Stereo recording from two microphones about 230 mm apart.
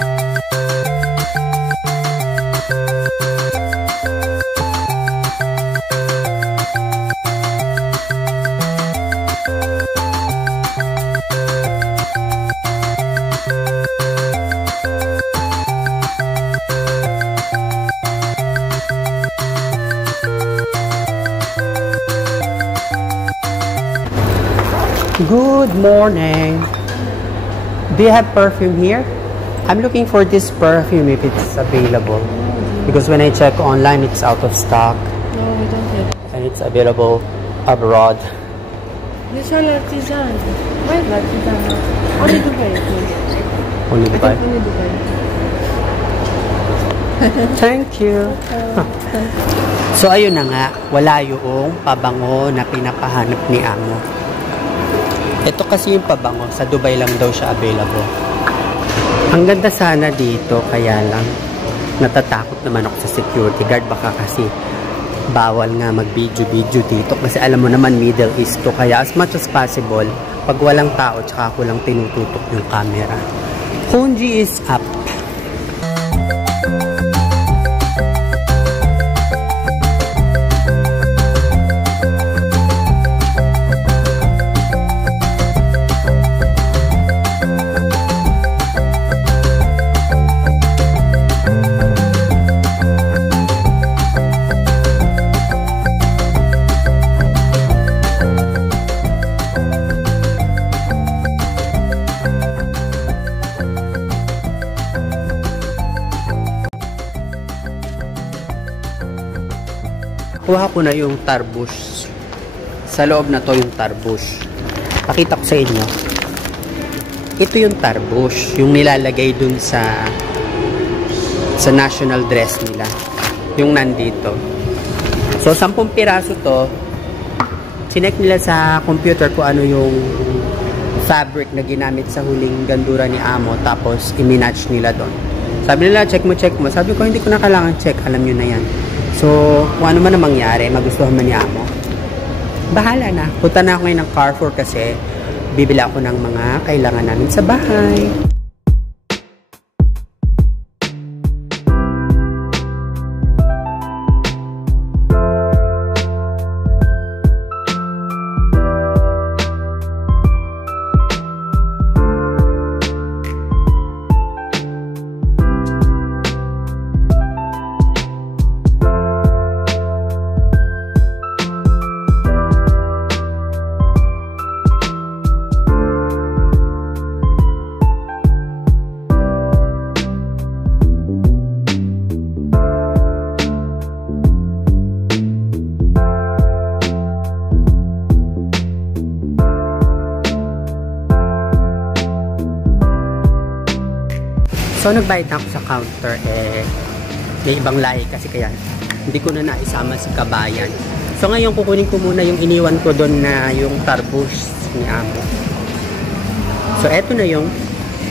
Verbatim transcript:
Good morning. Do you have perfume here? I'm looking for this perfume if it's available. Because when I check online, it's out of stock. No, we don't have it. And it's available abroad. These are L'artisan. Why L'artisan? Only Dubai. Only Dubai? Only Dubai. Thank you. Okay. So, ayun na nga. Wala yung pabango na pinapahanap ni Amo. Ito kasi yung pabango. Sa Dubai lang daw siya available. Ang ganda sana dito. Kaya lang, natatakot naman ako sa security guard. Baka kasi bawal nga mag-video-video dito. Kasi alam mo naman, Middle East to. Kaya as much as possible, pag walang tao, tsaka ako lang tinututok yung camera. Honji is up. Kuha ko na yung tarbush. Sa loob na to yung tarbush. Pakita ko sa inyo. Ito yung tarbush. Yung nilalagay dun sa sa national dress nila. Yung nandito. So, sampung piraso to. Sinek nila sa computer ko ano yung fabric na ginamit sa huling gandura ni Amo. Tapos, iminatch nila doon. Sabi nila, check mo, check mo. Sabi ko, hindi ko na kailangan check. Alam nyo na yan. So, kung ano man ang mangyari, magustuhan man ni Amo, bahala na. Punta na ako ngayon ng Carrefour kasi bibili ako ng mga kailangan namin sa bahay. So, nagbayad na ako sa counter, eh, may ibang lahi kasi kaya hindi ko na naisama si Kabayan. So, ngayon kukunin ko muna yung iniwan ko doon na yung tarbush ni Amo. So, eto na yung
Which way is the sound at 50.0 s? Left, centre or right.
Centre.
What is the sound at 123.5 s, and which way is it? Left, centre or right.
Speech, centre.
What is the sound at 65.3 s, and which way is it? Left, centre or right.
Speech, centre.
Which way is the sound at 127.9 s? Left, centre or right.
Centre.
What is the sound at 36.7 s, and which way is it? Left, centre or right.
Speech, centre.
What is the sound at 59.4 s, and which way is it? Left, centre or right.
Speech, centre.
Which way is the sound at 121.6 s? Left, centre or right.
Centre.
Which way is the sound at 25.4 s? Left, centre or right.
Centre.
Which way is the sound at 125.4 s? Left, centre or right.
Centre.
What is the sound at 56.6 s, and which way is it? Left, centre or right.
Speech, centre.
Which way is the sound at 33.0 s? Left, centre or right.
Centre.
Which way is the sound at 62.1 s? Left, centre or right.
Centre.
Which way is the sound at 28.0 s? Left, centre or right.
Centre.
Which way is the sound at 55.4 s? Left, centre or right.
Centre.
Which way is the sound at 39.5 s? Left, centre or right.
Left.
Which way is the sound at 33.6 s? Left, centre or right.
Centre.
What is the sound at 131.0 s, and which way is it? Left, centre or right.
Speech, centre.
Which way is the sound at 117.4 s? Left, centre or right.
Centre.